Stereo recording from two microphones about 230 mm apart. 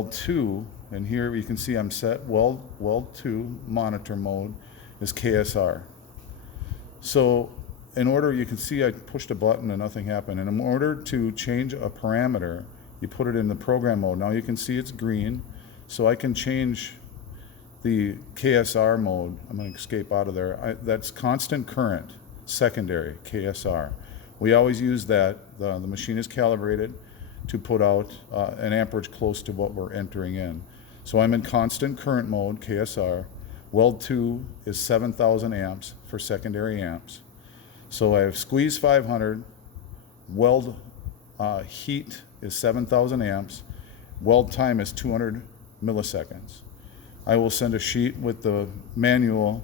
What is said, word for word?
two, and here you can see I'm set weld, weld two monitor mode is K S R. So in order, you can see I pushed a button and nothing happened. And in order to change a parameter, you put it in the program mode. Now you can see it's green, so I can change the K S R mode. I'm going to escape out of there. I, that's constant current, secondary, K S R. We always use that. The, the machine is calibrated to put out uh, an amperage close to what we're entering in. So I'm in constant current mode, K S R. Weld two is seven thousand amps for secondary amps. So I have squeeze five hundred, weld uh, heat is seven thousand amps, weld time is two hundred milliseconds. I will send a sheet with the manual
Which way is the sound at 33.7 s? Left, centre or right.
Left.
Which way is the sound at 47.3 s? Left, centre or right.
Left.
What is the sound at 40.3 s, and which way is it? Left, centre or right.
Speech, left.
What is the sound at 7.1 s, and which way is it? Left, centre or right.
Speech, left.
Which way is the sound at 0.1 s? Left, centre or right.
Left.